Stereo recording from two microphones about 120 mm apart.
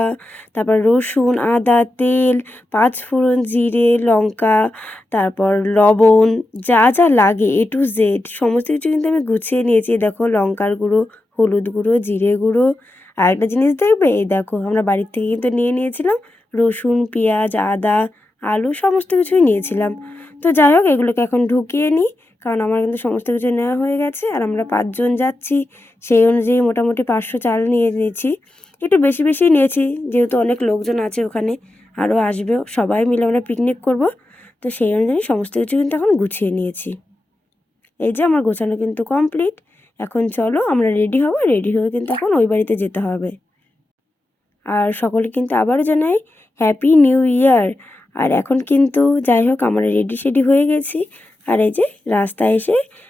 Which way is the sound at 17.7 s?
15° left (ahead or behind).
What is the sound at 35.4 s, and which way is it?
Speech, 10° left (ahead or behind).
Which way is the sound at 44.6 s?
20° left (ahead or behind).